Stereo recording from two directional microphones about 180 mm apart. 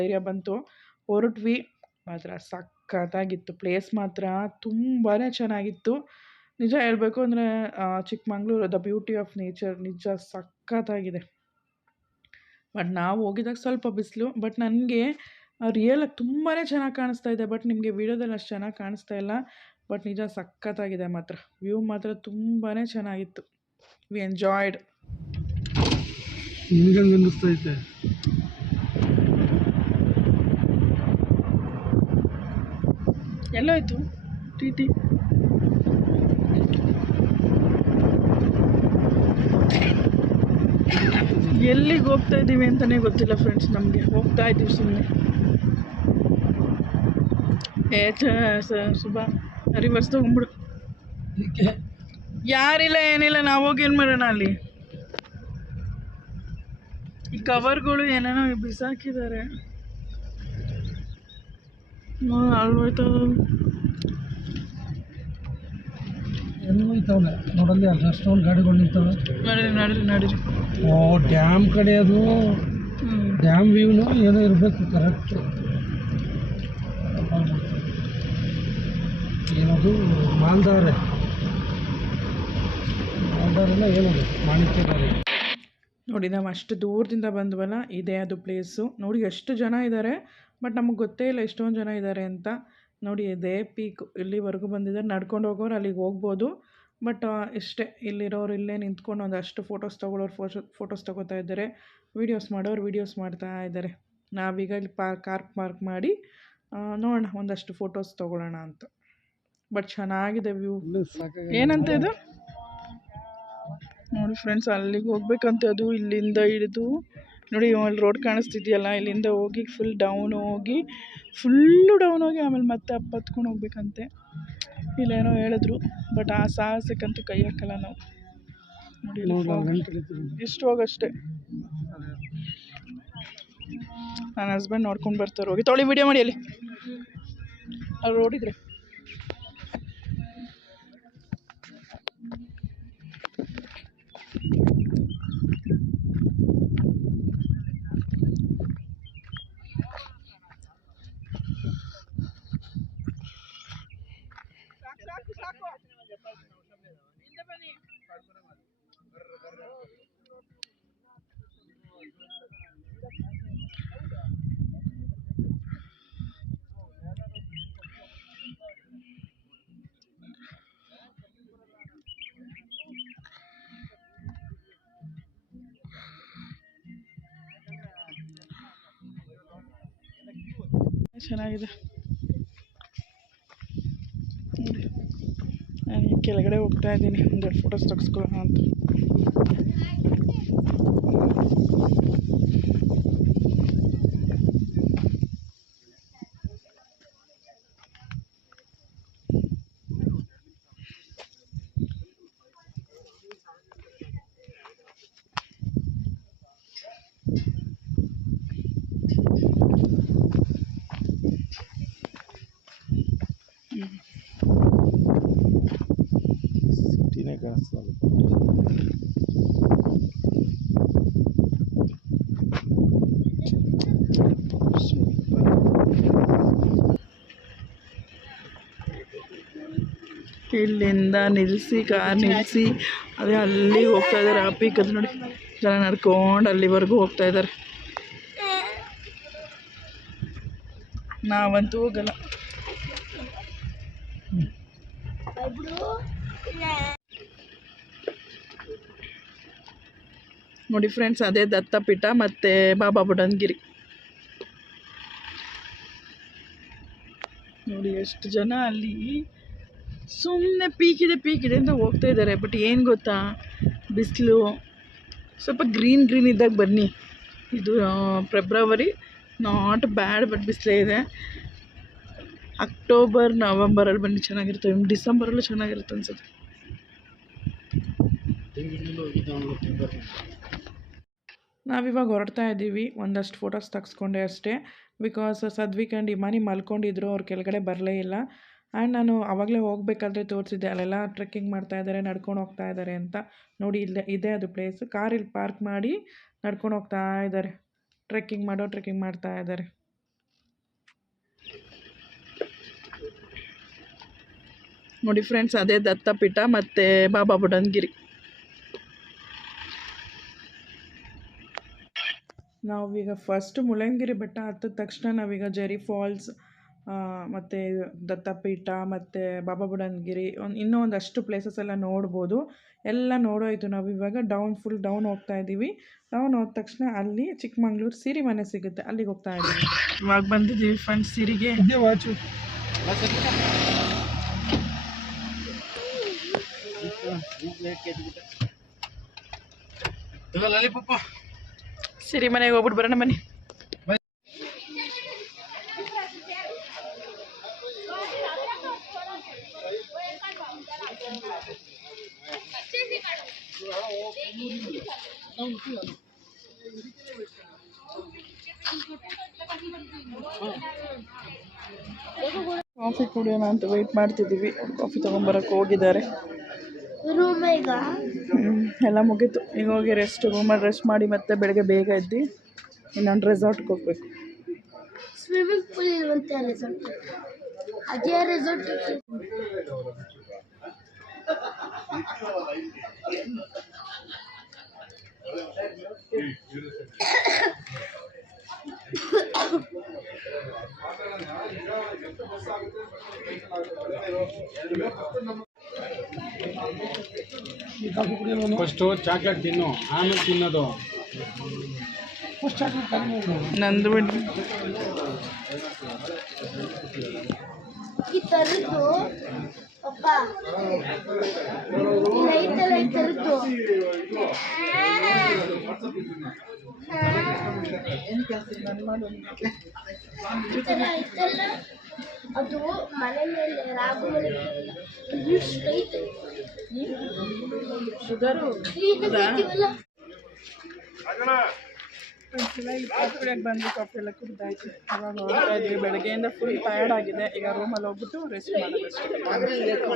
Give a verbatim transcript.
ಧೈರ್ಯ ಬಂತು, ಹೊರಟ್ವಿ. ಮಾತ್ರ ಸಖತ್ತಾಗಿತ್ತು ಪ್ಲೇಸ್, ಮಾತ್ರ ತುಂಬಾ ಚೆನ್ನಾಗಿತ್ತು. ನಿಜ ಹೇಳಬೇಕು ಅಂದರೆ Chikmagalur the beauty of nature ನಿಜ ಸಖತ್ತಾಗಿದೆ. ಬಟ್ ನಾವು ಹೋಗಿದಾಗ ಸ್ವಲ್ಪ ಬಿಸಿಲು, ಬಟ್ ನನಗೆ ರಿಯಲಾಗಿ ತುಂಬಾ ಚೆನ್ನಾಗಿ ಕಾಣಿಸ್ತಾ ಇದೆ. ಬಟ್ ನಿಮಗೆ ವಿಡಿಯೋದಲ್ಲಿ ಅಷ್ಟು ಚೆನ್ನಾಗಿ ಕಾಣಿಸ್ತಾ ಇಲ್ಲ. ಬಟ್ ನಿಜ ಸಖತ್ತಾಗಿದೆ ಮಾತ್ರ, ವ್ಯೂ ಮಾತ್ರ ತುಂಬಾ ಚೆನ್ನಾಗಿತ್ತು. We enjoyed. ಅನ್ನಿಸ್ತೈತೆ ಎಲ್ಲೋಯ್ತು ಟಿ ಟಿ ಎಲ್ಲಿಗೆ ಹೋಗ್ತಾ ಇದ್ದೀವಿ ಅಂತಲೇ ಗೊತ್ತಿಲ್ಲ ಫ್ರೆಂಡ್ಸ್. ನಮಗೆ ಹೋಗ್ತಾ ಇದ್ದೀವಿ ಸುಮ್ಮನೆ. ಏ ಸುಬಾ ರಿವರ್ಸ್ ತಗೊಂಡ್ಬಿಡು. ಯಾರಿಲ್ಲ ಏನಿಲ್ಲ, ನಾವು ಹೋಗಿ ಏನು ಮಾಡೋಣ. ಅಲ್ಲಿ ಈ ಕವರ್ಗಳು ಏನೇನೋ ಬಿಸಾಕಿದ್ದಾರೆ. ಅಲ್ವೋಯ್ತು ಎಲ್ಲಿ ಹೋಯ್ತವಲ್ಲ ನೋಡಲ್ಲಿ, ಅಲ್ಲಿ ಅಷ್ಟೊಂದು ಗಾಡಿಗಳು ನಿಂತವೆ. ನಡೀರಿ ನಡೀರಿ ನಡೀರಿ. ಓ ಡ್ಯಾಮ್ ಕಡೆ ಅದು, ಡ್ಯಾಮ್ ವ್ಯೂನು ಏನೋ ಇರಬೇಕು ಕರೆಕ್ಟ್. ಏನದು ಮಾಲ್ದಾರೆ, ಮಾಲ್ದಾರೆಲ್ಲ ಏನದು ಮಾಣಿಕ್ಯದಾರೆ. ನೋಡಿ ನಾವು ಅಷ್ಟು ದೂರದಿಂದ ಬಂದ್ವಲ್ಲ, ಇದೇ ಅದು ಪ್ಲೇಸು. ನೋಡಿ ಎಷ್ಟು ಜನ ಇದ್ದಾರೆ, ಬಟ್ ನಮಗೆ ಗೊತ್ತೇ ಇಲ್ಲ ಎಷ್ಟೊಂದು ಜನ ಇದ್ದಾರೆ ಅಂತ. ನೋಡಿ ಇದೇ ಪೀಕ್, ಇಲ್ಲಿವರೆಗೂ ಬಂದಿದ್ದಾರೆ. ನಡ್ಕೊಂಡು ಹೋಗೋರು ಅಲ್ಲಿಗೆ ಹೋಗ್ಬೋದು. ಬಟ್ ಇಷ್ಟೇ, ಇಲ್ಲಿರೋರು ಇಲ್ಲೇ ನಿಂತ್ಕೊಂಡು ಒಂದಷ್ಟು ಫೋಟೋಸ್ ತೊಗೊಳೋರು ಫೋಟೋ ಫೋಟೋಸ್ ತೊಗೋತಾ ಇದ್ದಾರೆ, ವೀಡಿಯೋಸ್ ಮಾಡೋರು ವೀಡಿಯೋಸ್ ಮಾಡ್ತಾ ಇದ್ದಾರೆ. ನಾವೀಗ ಇಲ್ಲಿ ಪಾರ್ಕ್ ಕಾರ್ ಪಾರ್ಕ್ ಮಾಡಿ ನೋಡೋಣ, ಒಂದಷ್ಟು ಫೋಟೋಸ್ ತೊಗೊಳ್ಳೋಣ ಅಂತ. ಬಟ್ ಚೆನ್ನಾಗಿದೆ ವ್ಯೂ. ಏನಂತ ಇದು ನೋಡಿ ಫ್ರೆಂಡ್ಸ್, ಅಲ್ಲಿಗೆ ಹೋಗ್ಬೇಕಂತ. ಅದು ಇಲ್ಲಿಂದ ಹಿಡಿದು ನೋಡಿ ಅಲ್ಲಿ ರೋಡ್ ಕಾಣಿಸ್ತಿದೆಯಲ್ಲ, ಇಲ್ಲಿಂದ ಹೋಗಿ ಫುಲ್ ಡೌನ್ ಹೋಗಿ ಫುಲ್ಲು ಡೌನ್ ಹೋಗಿ ಆಮೇಲೆ ಮತ್ತೆ ಅಪ್ ಹತ್ಕೊಂಡು ಹೋಗ್ಬೇಕಂತೆ. ಇಲ್ಲೇನೋ ಹೇಳಿದ್ರು, ಬಟ್ ಆ ಸಾಹಸಕ್ಕಂತೂ ಕೈ ಹಾಕಲ್ಲ ನಾವು. ನೋಡಿ ಇಷ್ಟು ಹೋಗಷ್ಟೇ. ನನ್ನ ಹಸ್ಬೆಂಡ್ ನೋಡ್ಕೊಂಡು ಬರ್ತಾರೆ. ಹೋಗಿ ತೊಳಿ ವಿಡಿಯೋ ಮಾಡಿ ಅಲ್ಲಿ ಅಲ್ಲಿ ರೋಡಿದ್ರೆ. ಚೆನ್ನಾಗಿದೆ. ನಾನು ಕೆಳಗಡೆ ಹೋಗ್ತಾ ಇದ್ದೀನಿ, ಒಂದೆರಡು ಫೋಟೋಸ್ ತೆಗೆಸ್ಕೊಳ್ಳೋಣ ಅಂತ. ಸಿಟಿನೇ ಕಾಣಿಸ್ತಲ್ಲ. ಇಲ್ಲಿಂದ ನಿಲ್ಲಿಸಿ ಕಾರ್ ನಿಲ್ಲಿಸಿ ಅದೇ ಅಲ್ಲಿಗೆ ಹೋಗ್ತಾ ಇದ್ದಾರೆ. ಆ ಪೀಕ್ ಅದು ನೋಡಿ, ಜನ ನಡ್ಕೊಂಡು ಅಲ್ಲಿವರೆಗೂ ಹೋಗ್ತಾ ಇದ್ದಾರೆ. ನಾವಂತೂ ಹೋಗಲ್ಲ. ನೋಡಿ ಫ್ರೆಂಡ್ಸ್, ಅದೇ ದತ್ತಪೀಠ ಮತ್ತು ಬಾಬಾ ಬುಡನ್ಗಿರಿ. ನೋಡಿ ಎಷ್ಟು ಜನ ಅಲ್ಲಿ ಸುಮ್ಮನೆ ಪೀಕಿದೆ ಪೀಕಿದೆ ಅಂತ ಹೋಗ್ತಾ ಇದ್ದಾರೆ. ಬಟ್ ಏನು ಗೊತ್ತಾ, ಬಿಸಿಲು ಸ್ವಲ್ಪ ಗ್ರೀನ್ ಗ್ರೀನ್ ಇದ್ದಾಗ ಬನ್ನಿ. ಇದು ಫೆಬ್ರವರಿ ನಾಟ್ ಬ್ಯಾಡ್, ಬಟ್ ಬಿಸಿಲೇ ಇದೆ. ಅಕ್ಟೋಬರ್ ನವಂಬರಲ್ಲಿ ಬನ್ನಿ, ಚೆನ್ನಾಗಿರುತ್ತೆ. ಡಿಸೆಂಬರಲ್ಲೂ ಚೆನ್ನಾಗಿರುತ್ತೆ ಅನ್ಸುತ್ತೆ. ನಾವಿವಾಗ ಹೊರಡ್ತಾ ಇದ್ದೀವಿ. ಒಂದಷ್ಟು ಫೋಟೋಸ್ ತೆಗೆಸ್ಕೊಂಡೆ ಅಷ್ಟೇ. ಬಿಕಾಸ್ ಸದ್ವಿಕಂಡು ಇಮಾನಿ ಮಲ್ಕೊಂಡಿದ್ರು, ಅವ್ರು ಕೆಳಗಡೆ ಬರಲೇ ಇಲ್ಲ. ಆ್ಯಂಡ್ ನಾನು ಆವಾಗಲೇ ಹೋಗಬೇಕಾದ್ರೆ ತೋರಿಸಿದ್ದೆ, ಅಲ್ಲೆಲ್ಲ ಟ್ರೆಕ್ಕಿಂಗ್ ಮಾಡ್ತಾ ಇದ್ದಾರೆ, ನಡ್ಕೊಂಡು ಹೋಗ್ತಾ ಇದ್ದಾರೆ ಅಂತ. ನೋಡಿ ಇಲ್ಲೇ ಇದೆ ಅದು ಪ್ಲೇಸ್. ಕಾರ್ ಇಲ್ಲಿ ಪಾರ್ಕ್ ಮಾಡಿ ನಡ್ಕೊಂಡು ಹೋಗ್ತಾ ಇದ್ದಾರೆ. ಟ್ರೆಕ್ಕಿಂಗ್ ಮಾಡೋ ಟ್ರೆಕ್ಕಿಂಗ್ ಮಾಡ್ತಾ ಇದ್ದಾರೆ. ನೋಡಿ ಫ್ರೆಂಡ್ಸ್, ಅದೇ ದತ್ತಪೀಠ ಮತ್ತು ಬಾಬಾ ಬುಡನ್ಗಿರಿ. ನಾವೀಗ ಫಸ್ಟ್ ಮುಳ್ಳಯ್ಯನಗಿರಿ ಬೆಟ್ಟ ಹತ್ತಿದ ತಕ್ಷಣ ನಾವೀಗ ಜೆರಿ ಫಾಲ್ಸ್ ಮತ್ತು ದತ್ತಪೀಠ ಮತ್ತು ಬಾಬಾ ಬುಡನ್ಗಿರಿ ಒಂದು ಇನ್ನೂ ಒಂದಷ್ಟು ಪ್ಲೇಸಸ್ ಎಲ್ಲ ನೋಡ್ಬೋದು. ಎಲ್ಲ ನೋಡೋಯ್ತು. ನಾವು ಇವಾಗ ಡೌನ್ ಫುಲ್ ಡೌನ್ ಹೋಗ್ತಾ ಇದ್ದೀವಿ. ಡೌನ್ ಹೋದ ತಕ್ಷಣ ಅಲ್ಲಿ ಚಿಕ್ಕಮಂಗ್ಳೂರು ಸಿರಿ ಮನೆ ಸಿಗುತ್ತೆ, ಅಲ್ಲಿಗೆ ಹೋಗ್ತಾ ಇದ್ದೀವಿ. ಇವಾಗ ಬಂದಿದ್ದೀವಿ ಫ್ರೆಂಡ್ಸ್ ಸಿರಿಗೆ. ವಾಚು ಸಿರಿ ಮನೆಗೆ ಹೋಗ್ಬಿಟ್ಟು ಬರೋಣ ಬನ್ನಿ. ಕಾಫಿ ಕುಡಿಯೋಣ ಅಂತ ವೆಯ್ಟ್ ಮಾಡ್ತಿದ್ದೀವಿ. ಕಾಫಿ ತೊಗೊಂಬರಕ್ಕೆ ಹೋಗಿದ್ದಾರೆ. ಎಲ್ಲ ಮುಗೀತು. ಈಗ ಹೋಗಿ ರೆಸ್ಟ್ ರೂಮಲ್ಲಿ ರೆಸ್ಟ್ ಮಾಡಿ ಮತ್ತೆ ಬೆಳಗ್ಗೆ ಬೇಗ ಎದ್ದು ಇನ್ನೊಂದು ರೆಸಾರ್ಟ್ಗೆ ಹೋಗ್ಬೇಕು. ಸ್ವಿಮ್ಮಿಂಗ್ ಪೂಲ್ ಇರುವಂತೆ ರೆಸಾರ್ಟ್, ಅದೇ ರೆಸಾರ್ಟ್. ಫಸ್ಟು ಚಾಕ್ಲೇಟ್ ತಿನ್ನು, ಆಮೇಲೆ ತಿನ್ನೋದು. ನಂದು ಬಿಡಿ. ಈ ಥರದ್ದು ಅಪ್ಪ ಐತಲ್ಲ, ಈ ಥರದ್ದು ಐತಲ್ಲ, ಅದು ಮನೆ ಮೇಲೆ ರಾಗು ಮನೆ ಐತೆ ಶುಗರು. ಕಾಫಿ ಕುಡಿಯೋಕ್ಕೆ ಬಂದು ಕಾಫಿ ಎಲ್ಲ ಕುಡಿದಾಯ್ತು. ಅವಾಗ ಹೋಗ್ತಾ ಇದ್ವಿ. ಬೆಳಗ್ಗೆಯಿಂದ ಫುಲ್ ಟಯರ್ಡ್ ಆಗಿದೆ. ಈಗ ರೂಮಲ್ಲಿ ಹೋಗ್ಬಿಟ್ಟು ರೆಸ್ಟ್ ಮಾಡೋದಷ್ಟೇ.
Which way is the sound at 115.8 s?
5° right (ahead or behind).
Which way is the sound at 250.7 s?
15° right (ahead or behind).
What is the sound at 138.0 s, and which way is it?
Speech, 30° left (ahead or behind).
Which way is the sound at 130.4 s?
10° right (ahead or behind).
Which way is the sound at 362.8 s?
Centre (ahead or behind).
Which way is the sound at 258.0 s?
5° left (ahead or behind).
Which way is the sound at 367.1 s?
20° left (ahead or behind).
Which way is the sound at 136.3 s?
25° right (ahead or behind).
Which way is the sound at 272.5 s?
Centre (ahead or behind).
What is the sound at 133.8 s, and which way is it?
Speech, 30° right (ahead or behind).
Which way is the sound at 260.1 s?
10° right (ahead or behind).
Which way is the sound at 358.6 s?
15° left (ahead or behind).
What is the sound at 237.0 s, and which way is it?
Speech, 5° left (ahead or behind).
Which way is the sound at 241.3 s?
Centre (ahead or behind).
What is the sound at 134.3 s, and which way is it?
Speech, centre (ahead or behind).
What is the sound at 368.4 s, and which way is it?
Speech, 5° right (ahead or behind).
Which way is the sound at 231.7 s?
5° right (ahead or behind).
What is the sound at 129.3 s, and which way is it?
Speech, 30° left (ahead or behind).